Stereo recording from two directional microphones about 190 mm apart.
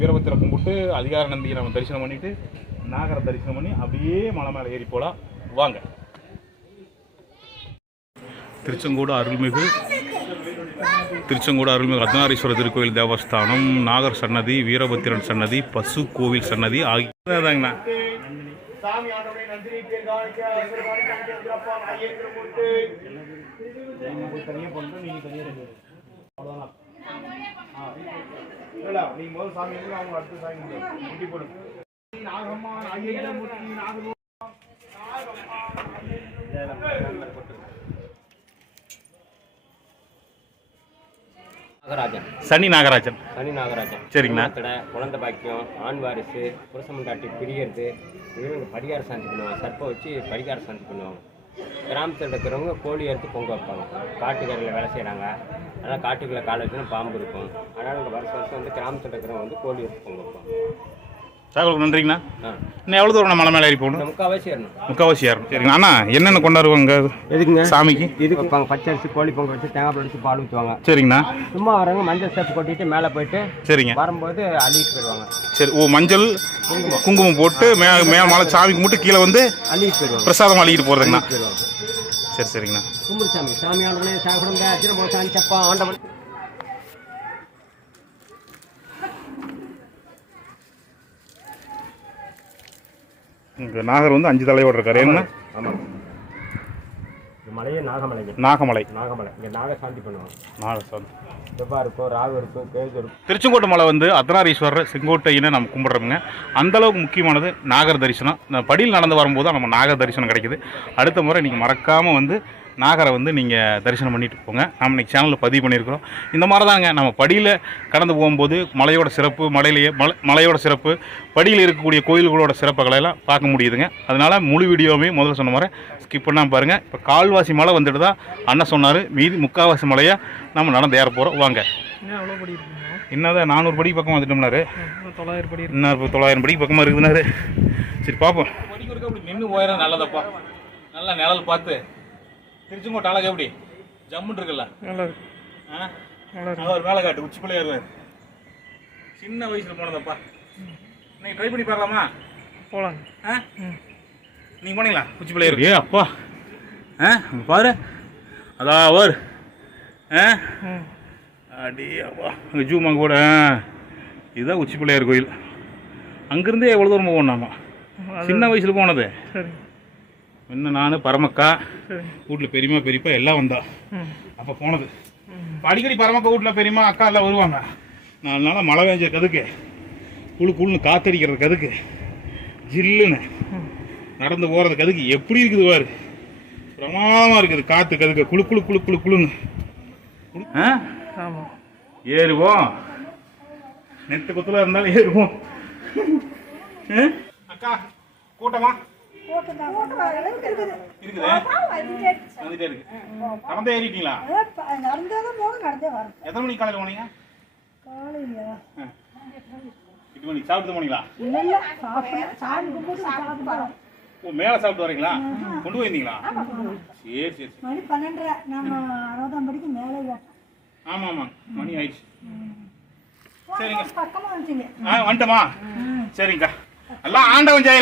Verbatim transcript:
வீரபத்திர கும்பிட்டு அதிகார நந்தியை நம்ம தரிசனம் பண்ணிட்டு நாகர தரிசனம் பண்ணி அப்படியே மலை மேலே ஏறி போகலாம். வாங்க. திருச்செங்கோடு அருள்மிகு திருச்செங்கோடு அருள்மிகு அர்த்தநாரீஸ்வரர் திருக்கோயில் தேவஸ்தானம், நாகர் சன்னதி, வீரபத்திரன் சன்னதி, பசு கோவில் சன்னதி ஆகியதாங்கண்ணா. நீங்க முதல் சாமி அவங்க அடுத்த சாமி முட்டி போடுங்க. நாகம்மா நாகமூர்த்தி நாகமூர்த்தி நாகராஜன் சனி நாகராஜன் சனி நாகராஜன் சரிங்கண்ணா. குழந்தை பாக்கியம், ஆண் வாரிசு, புருஷமண்டாட்டி பிரியறது, இவங்க பரிகார சாந்தி பண்ணுவாங்க. சர்ப்பை வச்சு பரிகார சாந்தி பண்ணுவாங்க. கிராமத்தில் இருக்கிறவங்க கோழி அறுத்து பொங்க வைப்பாங்க. காட்டுக்கரையில் வேலை செய்கிறாங்க. அதனால் காட்டுக்குள்ளே காலை வச்சுன்னா பாம்பு இருக்கும். அதனால் இந்த வருஷம் வருஷம் வந்து கிராமத்தில் இருக்கிறவங்க வந்து கோழி அறுத்து பொங்க வைப்பாங்க. சார் நன்றிங்கண்ணா. இன்னும் எவ்வளோ தூரம் மலை மேலே ஏறி போகணும்? முக்கால்வாசி ஏறணும். முக்கால்வாசி ஏறணும். சரிங்கண்ணா. அண்ணா என்னென்ன கொண்டாடுவாங்க எதுக்குங்க? சாமிக்கு இது வைப்பாங்க. பச்சரிசி கோழி பொங்க வச்சு தேங்காய் பழம் வச்சு பால் ஊற்றுவாங்க. சரிங்கண்ணா. சும்மா வரவங்க மஞ்சள் சேப்பு கொட்டிட்டு மேலே போயிட்டு சரிங்க வரும்போது அள்ளிட்டு போயிடுவாங்க. சரி. ஓ மஞ்சள் குங்குமம் போட்டு மே மே மலை சாமிக்கு மட்டும் கீழே வந்து அள்ளிட்டு போயிடுவாங்க. பிரசாதம் அள்ளிட்டு போகிறதுங்கண்ணா. சரி சரிங்கண்ணா. கும்பிடுச்சாமி சாமி ஆண்டவனே சாப்பிடுங்க அச்சிரமோ சாமி சப்பா ஆண்டவன். இங்கே நாகர் வந்து அஞ்சு தலையோடு இருக்காரு. என்ன? ஆமாம். இந்த மலையே நாகமலை. நாகமலை நாகமலை இங்கே நாக சாந்தி பண்ணுவாங்க. நாக சாந்தி செவ்வாய் இருக்கும், ராகு இருக்கும், கேது இருக்கும். திருச்செங்கோட்டு மலை வந்து அர்த்தநாரீஸ்வரர் செங்கோட்டையினை நம்ம கும்பிட்றோமுங்க. அந்தளவுக்கு முக்கியமானது நாகர் தரிசனம். இந்த படியில் நடந்து வரும்போது தான் நம்ம நாகர் தரிசனம் கிடைக்குது. அடுத்த முறை நீங்கள் மறக்காமல் வந்து நாகரை வந்து நீங்கள் தரிசனம் பண்ணிட்டு போங்க. நம்ம இன்றைக்கி சேனலில் பதிவு பண்ணியிருக்கிறோம். இந்த மாதிரி தாங்க நம்ம படியில் கடந்து போகும்போது மலையோட சிறப்பு, மலையிலேயே மலை மலையோட சிறப்பு, படியில் இருக்கக்கூடிய கோயில்களோட சிறப்புகளெல்லாம் பார்க்க முடியுதுங்க. அதனால் முழு வீடியோவுமே முதல்ல சொன்ன மாதிரி ஸ்கிப் பண்ணாமல் பாருங்கள். இப்போ கால்வாசி மலை வந்துட்டு தான் அண்ணன் சொன்னார். மீதி முக்கால்வாசி மலையை நம்ம நடந்து ஏற போகிறோம். வாங்க. அவ்வளோ படி இருக்குங்க. என்னதான் நானூறு படிக்கு பக்கம் வந்துட்டோம்னாரு. தொள்ளாயிரம் படி இன்னும் தொள்ளாயிரம் படிக்கு பக்கமாக இருக்குதுனாரு. சரி பார்ப்போம். படிக்கு இருக்க அப்படி நின்று போயிடும். நல்லதப்பா. நல்லா நிழல் பார்த்து திருச்செங்கோட்டை அழகு எப்படி ஜம்முன்னு இருக்குல்ல? நல்லா இருக்கு. ஆ அவர் மேலே காட்டு உச்சி பிள்ளையா இருவார். சின்ன வயசில் போனதப்பா. நீங்கள் ட்ரை பண்ணி பார்க்கலாமா? போகலாம். ஆ நீங்கள் போனீங்களா? உச்சி பிள்ளையா இருக்கு. ஏ அப்பா. ஆ பாரு அதான் அவர். ஆ அடி அப்பா அங்கே ஜூம் அங்கே கூட இதுதான் உச்சி பிள்ளையார் கோயில். அங்கேருந்தே எவ்வளோ தூரம் போகணும்னாமா? சின்ன வயசில் போனது. சரி. இன்னும் நான் பரமக்கா வீட்டில் பெரியம்மா பெரியப்பா எல்லாம் வந்தா அப்போ போனது. அடிக்கடி பரமக்கா வீட்டில் பெரியம்மா அக்கா எல்லாம் வருவாங்க. நாலு நாளாக மழை பெஞ்சதுக்கு குழு குழுன்னு காத்தடிக்கிறதுக்கு அதுக்கு ஜில்லுன்னு நடந்து போகிறதுக்கு அதுக்கு எப்படி இருக்குது பாரு. பிரமாதமாக இருக்குது. காற்று கதுக்க குழு குழு குழு குழு குழுன்னு ஏறுவோம். நெத்து குத்துல இருந்தாலும் ஏறுவோம். அக்கா கூட்டமா நடந்தே ஏறிட்டீங்களா? எத்தனை மணிக்கு காலையில் போனீங்க? எட்டு மணிக்கு சாப்பிட்டு போனீங்களா? ஓ மேலே சாப்பிட்டு வரீங்களா? கொண்டு போயிருந்தீங்களா? சரி சரி. மணி பன்னெண்டரை நம்ம அறுபதாம் படிக்கு மேலே. ஆமாம் ஆமாம் மணி ஆயிடுச்சு. சரிங்க. பக்கமாக வந்துட்டீங்க. ஆ வந்துட்டோமா? சரிங்கக்கா. எல்லாம் ஆண்டவன் ஜெய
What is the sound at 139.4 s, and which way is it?
A man's voice, 5° left (ahead or behind).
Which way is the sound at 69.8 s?
30° left (ahead or behind).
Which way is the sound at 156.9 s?
15° left (ahead or behind).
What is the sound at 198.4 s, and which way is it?
Speech, centre (ahead or behind).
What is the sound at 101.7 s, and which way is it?
A man's voice, 30° right (ahead or behind).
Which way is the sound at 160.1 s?
15° left (ahead or behind).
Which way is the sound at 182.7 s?
45° left (ahead or behind).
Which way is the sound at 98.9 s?
35° right (ahead or behind).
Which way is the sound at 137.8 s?
5° left (ahead or behind).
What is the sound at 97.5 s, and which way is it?
A man's voice, 30° right (ahead or behind).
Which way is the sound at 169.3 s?
5° right (ahead or behind).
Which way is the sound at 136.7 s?
10° left (ahead or behind).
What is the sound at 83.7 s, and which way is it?
Speech, 35° right (ahead or behind).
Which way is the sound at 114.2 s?
5° left (ahead or behind).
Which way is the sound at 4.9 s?
5° right (ahead or behind).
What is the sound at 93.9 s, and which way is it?
A man's voice, centre (ahead or behind).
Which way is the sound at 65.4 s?
10° left (ahead or behind).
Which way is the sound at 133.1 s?
10° left (ahead or behind).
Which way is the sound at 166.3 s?
10° left (ahead or behind).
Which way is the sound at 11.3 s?
10° left (ahead or behind).